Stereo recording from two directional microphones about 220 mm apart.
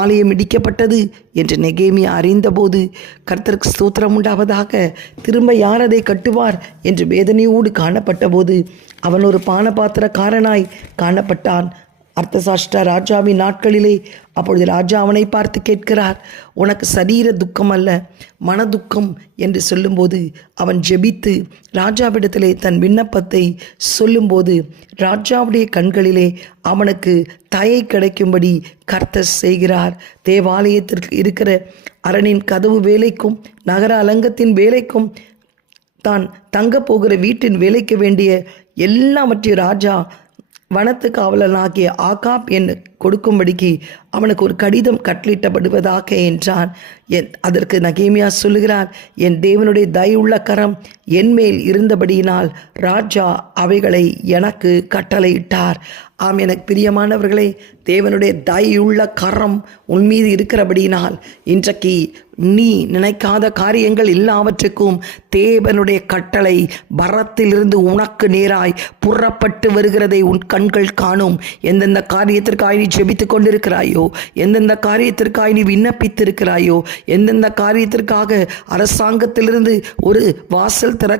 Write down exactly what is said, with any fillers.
ஆலயம் இடிக்கப்பட்டது என்று நெகேமியா அறிந்தபோது, கர்த்தருக்கு ஸ்தோத்திரம் உண்டாவதாக, திரும்ப யார் அதை கட்டுவார் என்று வேதனையோடு காணப்பட்ட போது அவன் ஒரு பானபாத்திரக்காரனாய் காணப்பட்டான். அர்த்தசாஷ்டா ராஜாவின் நாட்களிலே அப்பொழுது ராஜா அவனை பார்த்து கேட்கிறார், உனக்கு சரீர துக்கம் அல்ல மனதுக்கம் என்று சொல்லும்போது அவன் ஜெபித்து ராஜாவிடத்திலே தன் விண்ணப்பத்தை சொல்லும்போது ராஜாவுடைய கண்களிலே அவனுக்கு தயை கிடைக்கும்படி கர்த்தர் செய்கிறார். தேவாலயத்திற்கு இருக்கிற அரணின் கதவு வேலைக்கும் நகர அலங்கத்தின் வேலைக்கும் தான் தங்க போகிற வீட்டின் வேலைக்கு வேண்டிய எல்லாவற்றையும் ராஜா வனத்து காவலனாகிய ஆகாப் என்று கொடுக்கும்படிக்கு அவனுக்கு ஒரு கடிதம் கட்டளிட்டப்படுவதாக என்றான். என் அதற்கு நெகேமியா சொல்லுகிறார், என் தேவனுடைய தயவுள்ள கரம் என்மேல் இருந்தபடியினால் ராஜா அவைகளை எனக்கு கட்டளையிட்டார். ஆம், எனக்கு பிரியமானவர்களே, தேவனுடைய தயவுள்ள கரம் உன் மீது இருக்கிறபடியினால் இன்றைக்கு நீ நினைக்காத காரியங்கள் எல்லாவற்றுக்கும் தேவனுடைய கட்டளை பரத்திலிருந்து உனக்கு நேராய் புறப்பட்டு வருகிறதை உன் கண்கள் காணும். எந்தெந்த காரியத்திற்காய் நீ ஜெபித்து கொண்டிருக்கிறாயோ, எந்தெந்த காரியத்திற்காய் நீ விண்ணப்பித்திருக்கிறாயோ, எந்தெந்த காரியத்திற்காக அரசாங்கத்திலிருந்து ஒரு வாசல் திற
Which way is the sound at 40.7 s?
45° right (ahead or behind).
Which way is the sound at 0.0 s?
50° right (ahead or behind).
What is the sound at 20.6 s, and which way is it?
Speech, 40° right (ahead or behind).